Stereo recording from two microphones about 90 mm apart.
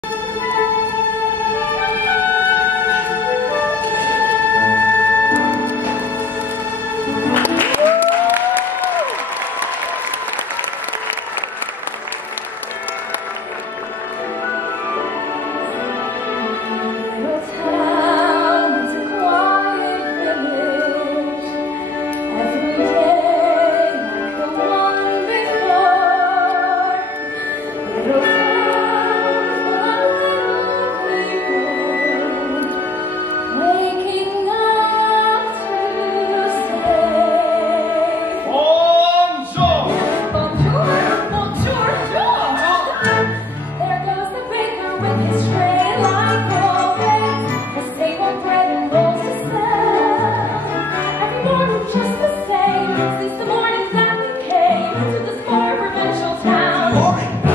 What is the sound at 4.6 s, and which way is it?
Music, 20° left (ahead or behind).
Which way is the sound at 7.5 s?
20° left (ahead or behind).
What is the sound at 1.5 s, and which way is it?
Music, 20° left (ahead or behind).